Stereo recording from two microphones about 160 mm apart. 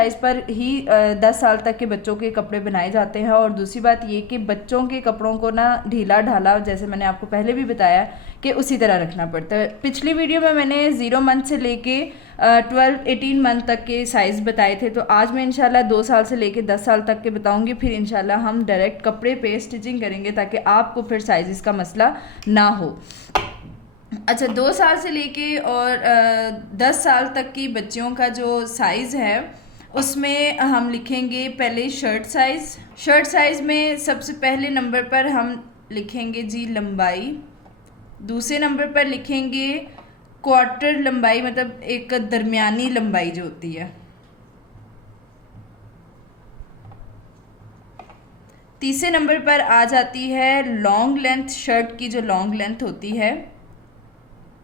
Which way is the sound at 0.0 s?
65° left (ahead or behind).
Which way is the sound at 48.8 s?
70° left (ahead or behind).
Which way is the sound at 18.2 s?
90° left.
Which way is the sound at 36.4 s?
75° left (ahead or behind).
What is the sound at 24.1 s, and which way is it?
A woman's voice, 90° left.